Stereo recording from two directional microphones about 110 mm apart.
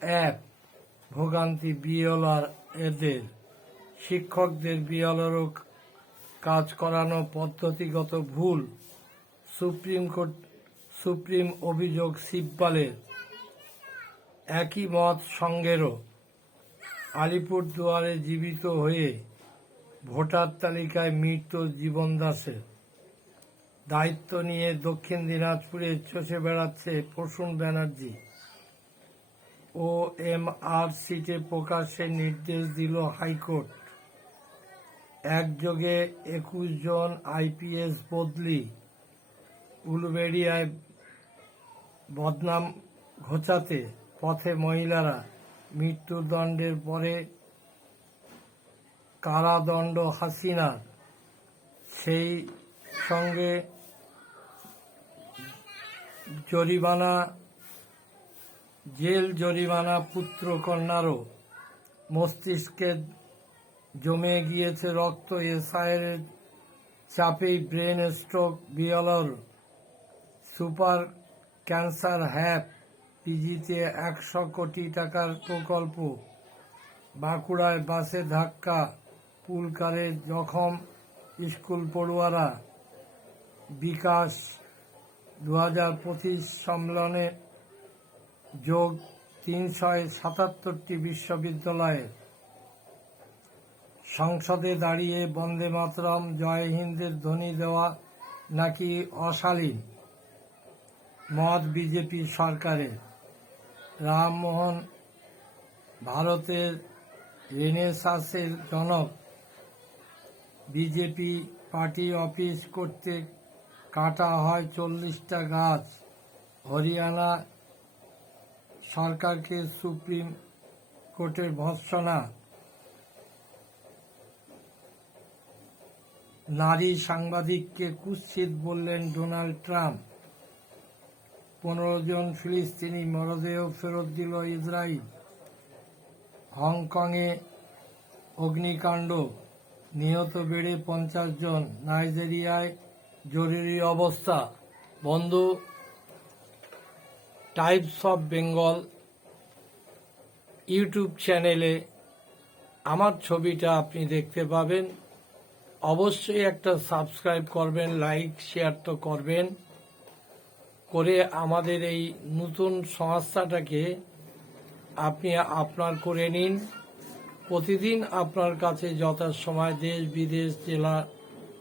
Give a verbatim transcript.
এক, ভোগান্তি বিএলআর এদের শিক্ষকদের বিএলআরও কাজ করানো পদ্ধতিগত ভুল। সুপ্রিম কোর্ট সুপ্রিম অভিযোগ সিব্বলের। একই মত সঙ্গেরও আলিপুরদুয়ারে জীবিত হয়ে ভোটার তালিকায় মৃত জীবন দাসের। দায়িত্ব নিয়ে দক্ষিণ দিনাজপুরে চষে বেড়াচ্ছে প্রসূন ব্যানার্জি। ও এম আর সিটে প্রকাশের নির্দেশ দিল হাইকোর্ট। একযোগে একুশ জন আইপিএস বদলি। উলুবেড়িয়ায় বদনাম ঘোচাতে পথে মহিলারা। মৃত্যুদণ্ডের পরে কারাদণ্ড হাসিনার। সেই সঙ্গে জরিমানা জেল জরিমানা পুত্র কন্যারও। মস্তিষ্কে জমে গিয়েছে রক্ত। এসআইয়ের চাপেই brain stroke BLR. Super cancer হ্যাপ পিজিতে একশো কোটি টাকার প্রকল্প। বাঁকুড়ায় বাসে ধাক্কা, পুলকারে জখম স্কুল পড়ুয়ারা। বিকাশ দু হাজার পঁচিশ সম্মেলনে যোগ তিনশো সাতাত্তরটি বিশ্ববিদ্যালয়ের। সংসদে দাঁড়িয়ে বন্দে মাতরম জয় হিন্দের ধ্বনি দেওয়া নাকি অশালীন মত বিজেপি সরকারের। রামমোহন ভারতের রেনেসাঁসের জনক। বিজেপি পার্টি অফিস করতে কাটা হয় চল্লিশটা গাছ। হরিয়ানা সরকারকে সুপ্রিম কোর্টের ভর্ৎসনা। নারী সাংবাদিককে কুৎসিত বললেন ডোনাল্ড ট্রাম্প। পনেরো জন ফিলিস্তিনি মরদেহ ফেরত দিল ইসরায়েল। হংকংয়ে অগ্নিকাণ্ড, নিহত বেড়ে পঞ্চাশ জন। নাইজেরিয়ায় জরুরি অবস্থা। বন্ধু, টাইমস অফ বেঙ্গল ইউটিউব চ্যানেলে আমার ছবিটা আপনি দেখতে পাবেন। অবশ্যই একটা সাবস্ক্রাইব করবেন, লাইক শেয়ার তো করবেন, করে আমাদের এই নতুন সংস্থাটাকে আপনি আপনার করে নিন। প্রতিদিন আপনার কাছে যথাসময় দেশ বিদেশ জেলা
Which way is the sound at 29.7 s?
20° right (ahead or behind).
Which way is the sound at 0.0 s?
20° right (ahead or behind).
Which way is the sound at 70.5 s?
25° right (ahead or behind).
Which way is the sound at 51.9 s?
20° right (ahead or behind).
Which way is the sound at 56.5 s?
25° right (ahead or behind).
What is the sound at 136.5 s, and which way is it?
Speech, 30° right (ahead or behind).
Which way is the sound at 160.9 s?
Centre (ahead or behind).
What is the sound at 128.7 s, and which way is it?
Speech, 30° right (ahead or behind).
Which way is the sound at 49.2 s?
25° right (ahead or behind).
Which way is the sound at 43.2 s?
25° right (ahead or behind).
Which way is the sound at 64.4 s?
25° right (ahead or behind).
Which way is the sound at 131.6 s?
25° right (ahead or behind).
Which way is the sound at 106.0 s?
30° right (ahead or behind).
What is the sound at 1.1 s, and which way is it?
Speech, 20° right (ahead or behind).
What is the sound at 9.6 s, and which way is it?
Speech, 20° right (ahead or behind).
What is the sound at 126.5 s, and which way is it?
Speech, 30° right (ahead or behind).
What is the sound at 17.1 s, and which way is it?
Speech, 20° right (ahead or behind).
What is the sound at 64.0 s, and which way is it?
Speech, 25° right (ahead or behind).